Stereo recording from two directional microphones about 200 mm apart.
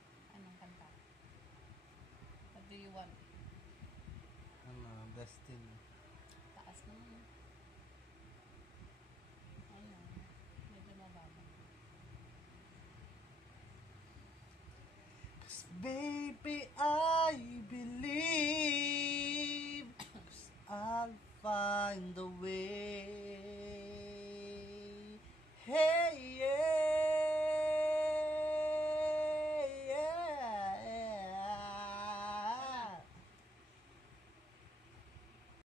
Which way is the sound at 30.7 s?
5° left (ahead or behind).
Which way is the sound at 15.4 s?
5° left (ahead or behind).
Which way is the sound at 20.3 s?
5° left (ahead or behind).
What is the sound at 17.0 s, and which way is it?
Female singing, 25° left (ahead or behind).